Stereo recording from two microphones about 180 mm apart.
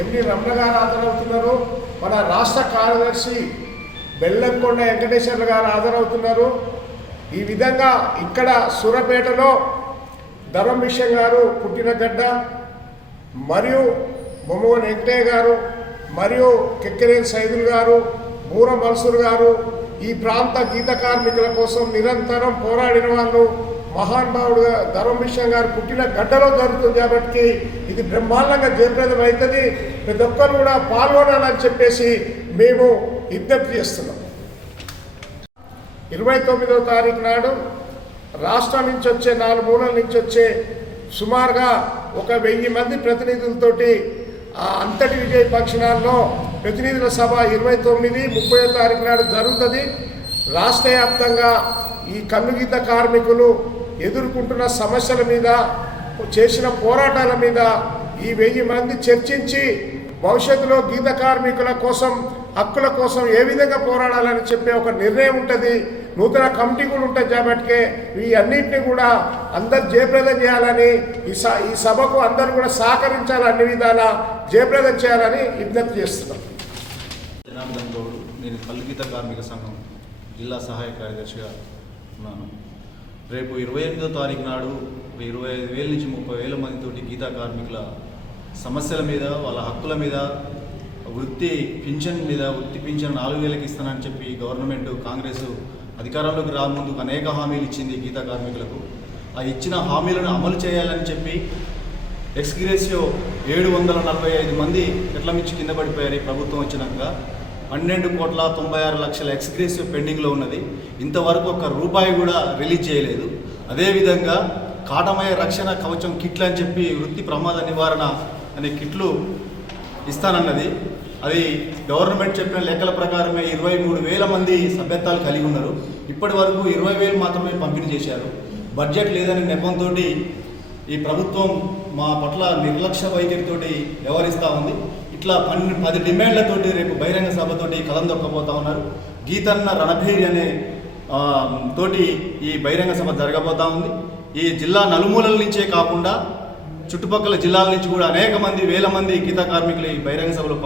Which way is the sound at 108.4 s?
5° left (ahead or behind).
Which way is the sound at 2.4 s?
30° right (ahead or behind).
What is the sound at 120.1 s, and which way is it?
A man's voice, 5° left (ahead or behind).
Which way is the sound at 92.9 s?
5° left (ahead or behind).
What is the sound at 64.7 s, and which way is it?
A man's voice, centre (ahead or behind).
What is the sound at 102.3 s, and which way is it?
A man's voice, 10° left (ahead or behind).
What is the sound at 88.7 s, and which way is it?
A man's voice, 5° left (ahead or behind).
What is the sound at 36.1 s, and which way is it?
A man's voice, 10° left (ahead or behind).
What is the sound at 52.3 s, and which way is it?
A man's voice, centre (ahead or behind).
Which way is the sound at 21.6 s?
Centre (ahead or behind).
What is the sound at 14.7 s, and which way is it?
A man's voice, 5° left (ahead or behind).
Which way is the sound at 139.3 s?
20° left (ahead or behind).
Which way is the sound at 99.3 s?
5° left (ahead or behind).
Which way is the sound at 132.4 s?
45° left (ahead or behind).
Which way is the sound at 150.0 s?
10° right (ahead or behind).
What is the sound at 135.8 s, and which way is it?
A man's voice, 35° left (ahead or behind).